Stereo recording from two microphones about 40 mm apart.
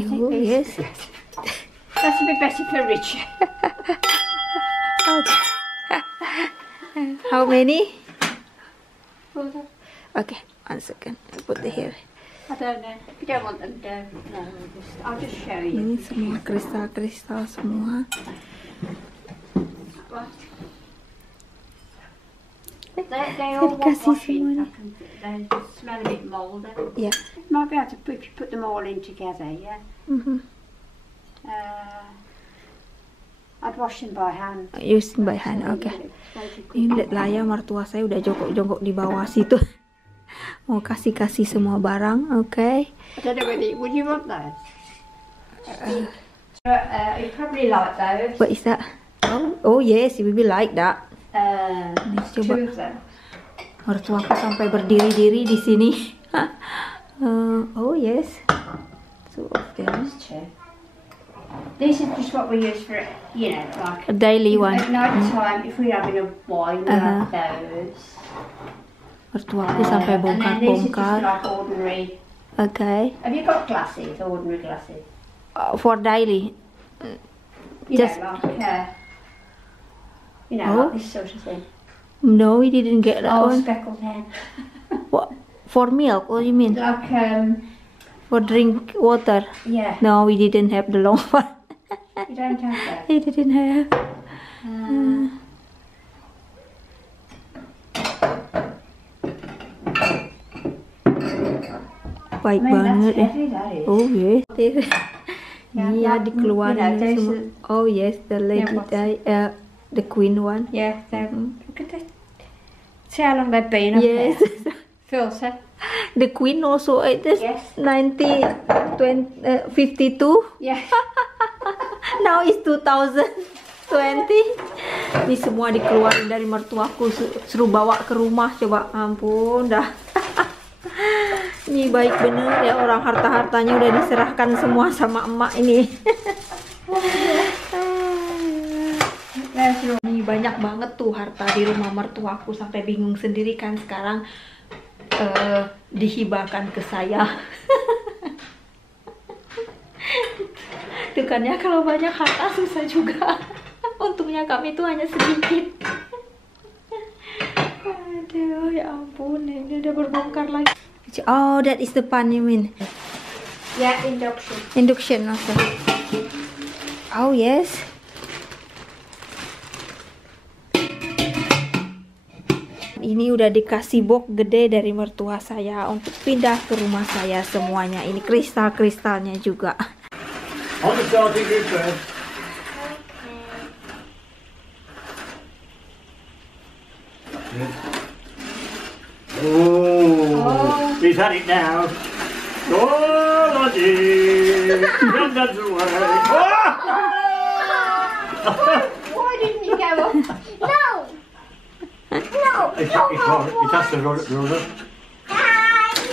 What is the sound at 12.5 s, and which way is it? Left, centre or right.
A woman's voice, centre.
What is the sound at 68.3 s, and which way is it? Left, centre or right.
Train, centre.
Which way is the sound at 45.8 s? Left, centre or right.
Centre.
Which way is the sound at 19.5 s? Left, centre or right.
Centre.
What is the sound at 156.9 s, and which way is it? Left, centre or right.
Dishes, centre.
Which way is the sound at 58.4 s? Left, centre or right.
Centre.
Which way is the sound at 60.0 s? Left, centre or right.
Centre.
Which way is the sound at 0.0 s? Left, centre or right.
Centre.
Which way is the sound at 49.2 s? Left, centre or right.
Centre.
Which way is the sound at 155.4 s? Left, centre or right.
Centre.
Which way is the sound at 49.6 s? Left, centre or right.
Centre.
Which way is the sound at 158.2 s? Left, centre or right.
Centre.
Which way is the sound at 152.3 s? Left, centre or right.
Centre.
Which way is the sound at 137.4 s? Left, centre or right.
Centre.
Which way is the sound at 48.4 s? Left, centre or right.
Right.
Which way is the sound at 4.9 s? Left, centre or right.
Right.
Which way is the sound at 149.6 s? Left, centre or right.
Centre.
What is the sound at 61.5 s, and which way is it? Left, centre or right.
A woman's voice, centre.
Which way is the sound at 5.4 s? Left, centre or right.
Right.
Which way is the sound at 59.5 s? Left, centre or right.
Centre.